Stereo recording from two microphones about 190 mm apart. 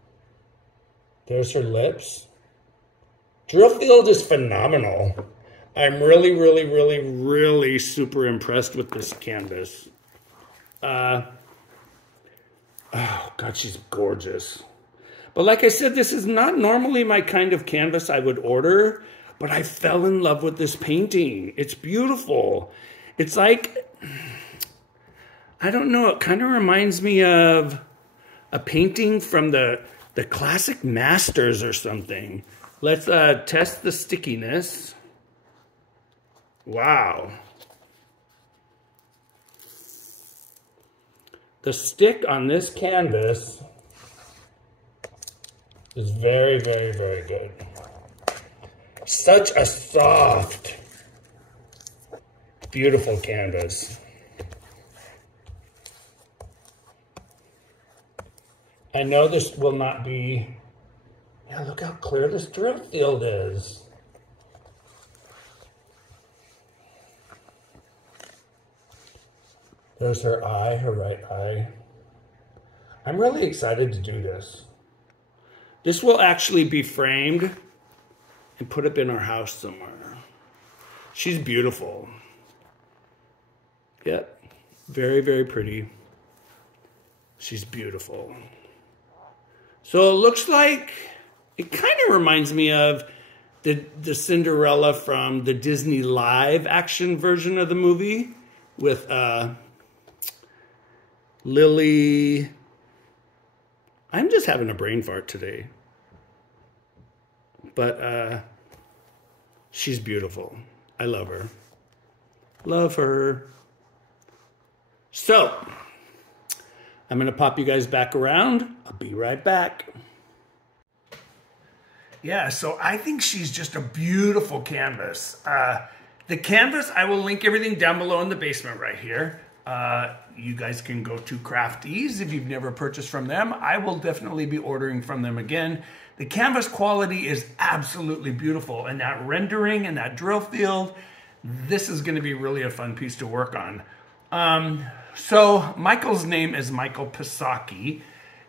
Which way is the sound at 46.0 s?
30° left (ahead or behind).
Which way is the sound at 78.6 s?
40° left (ahead or behind).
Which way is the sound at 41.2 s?
30° left (ahead or behind).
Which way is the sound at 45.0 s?
10° left (ahead or behind).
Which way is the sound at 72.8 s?
25° left (ahead or behind).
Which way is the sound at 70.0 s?
30° left (ahead or behind).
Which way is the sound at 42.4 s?
25° left (ahead or behind).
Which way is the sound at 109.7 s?
50° left (ahead or behind).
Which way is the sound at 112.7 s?
45° left (ahead or behind).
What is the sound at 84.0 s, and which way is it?
Speech, 45° left (ahead or behind).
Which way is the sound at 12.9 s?
30° left (ahead or behind).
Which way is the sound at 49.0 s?
50° left (ahead or behind).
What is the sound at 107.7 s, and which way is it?
Speech, 50° left (ahead or behind).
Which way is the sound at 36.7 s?
55° left (ahead or behind).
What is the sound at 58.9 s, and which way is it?
Speech, 35° left (ahead or behind).